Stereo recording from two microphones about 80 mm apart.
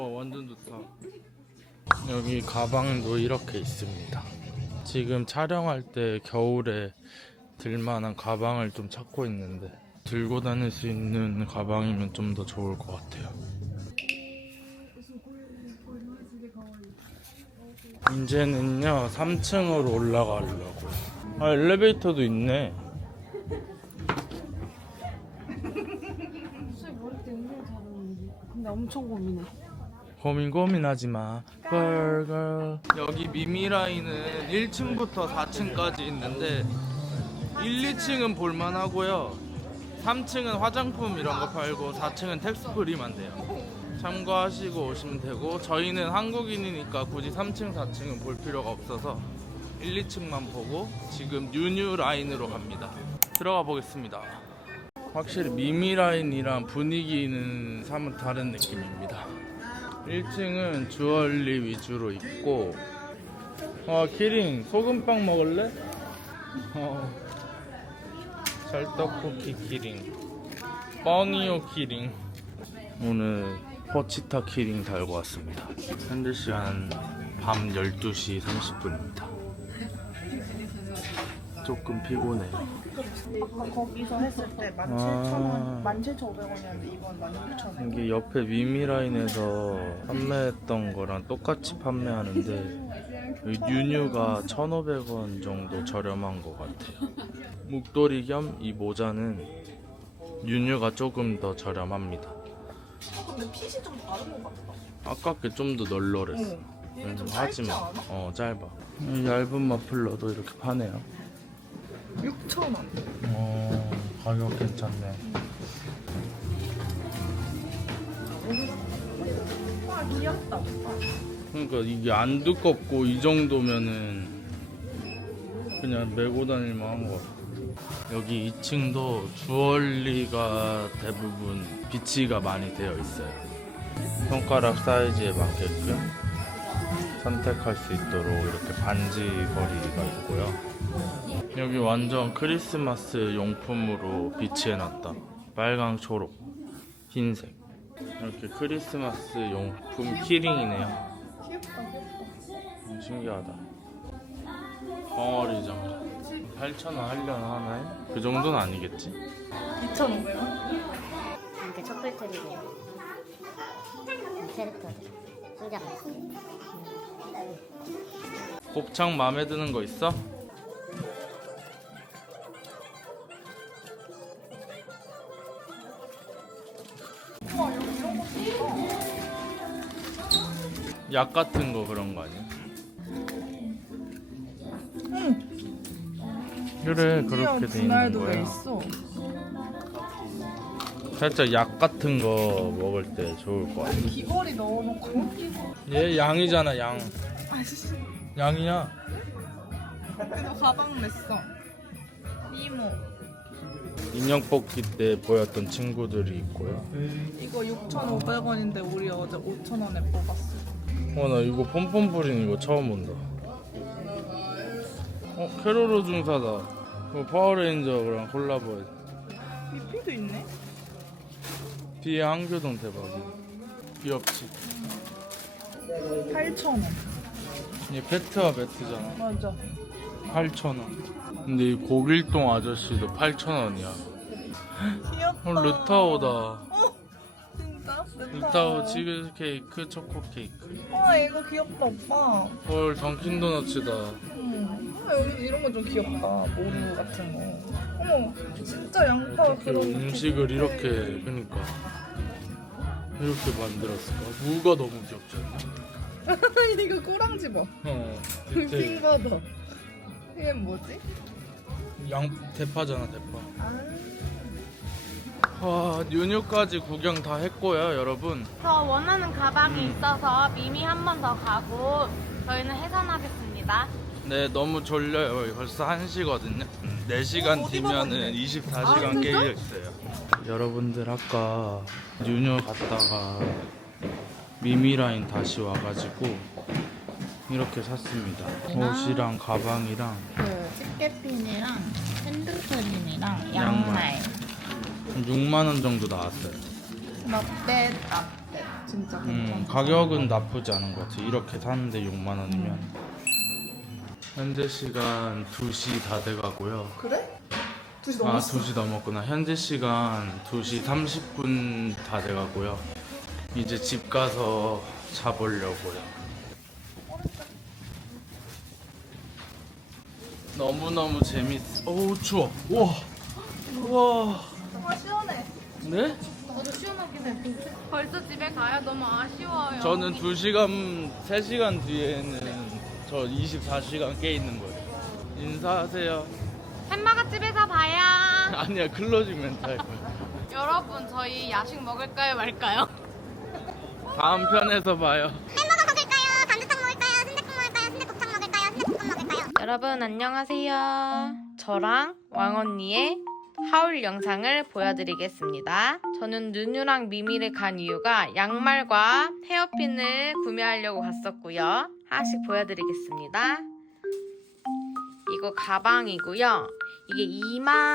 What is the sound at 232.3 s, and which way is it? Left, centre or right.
Speech, right.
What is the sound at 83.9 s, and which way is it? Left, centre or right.
A woman's voice, left.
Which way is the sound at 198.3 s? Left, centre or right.
Centre.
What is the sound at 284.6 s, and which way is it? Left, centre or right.
Speech, centre.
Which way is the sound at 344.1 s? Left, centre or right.
Centre.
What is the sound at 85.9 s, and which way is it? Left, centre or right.
A woman's voice, left.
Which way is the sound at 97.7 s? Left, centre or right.
Centre.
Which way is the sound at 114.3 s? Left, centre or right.
Right.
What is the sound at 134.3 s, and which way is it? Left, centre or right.
Speech, centre.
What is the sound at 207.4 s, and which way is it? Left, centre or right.
Speech, left.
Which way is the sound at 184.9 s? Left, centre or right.
Right.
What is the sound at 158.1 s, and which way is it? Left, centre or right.
Speech, centre.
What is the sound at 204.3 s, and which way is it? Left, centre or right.
Speech, centre.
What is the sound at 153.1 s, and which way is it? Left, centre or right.
Speech, centre.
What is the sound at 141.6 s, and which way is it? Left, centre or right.
Speech, centre.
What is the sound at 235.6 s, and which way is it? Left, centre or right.
Speech, centre.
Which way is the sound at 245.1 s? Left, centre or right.
Left.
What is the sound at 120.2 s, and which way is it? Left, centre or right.
Speech, right.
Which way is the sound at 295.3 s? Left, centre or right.
Centre.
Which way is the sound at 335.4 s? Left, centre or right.
Centre.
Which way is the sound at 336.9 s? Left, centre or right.
Centre.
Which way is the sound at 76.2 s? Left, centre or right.
Centre.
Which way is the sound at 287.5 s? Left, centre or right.
Centre.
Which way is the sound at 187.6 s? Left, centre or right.
Right.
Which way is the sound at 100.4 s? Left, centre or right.
Centre.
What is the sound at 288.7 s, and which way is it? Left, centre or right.
Speech, centre.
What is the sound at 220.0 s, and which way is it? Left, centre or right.
Speech, left.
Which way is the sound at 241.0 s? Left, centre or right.
Left.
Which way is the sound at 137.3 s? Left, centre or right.
Centre.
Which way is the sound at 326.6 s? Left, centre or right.
Right.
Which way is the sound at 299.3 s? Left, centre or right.
Centre.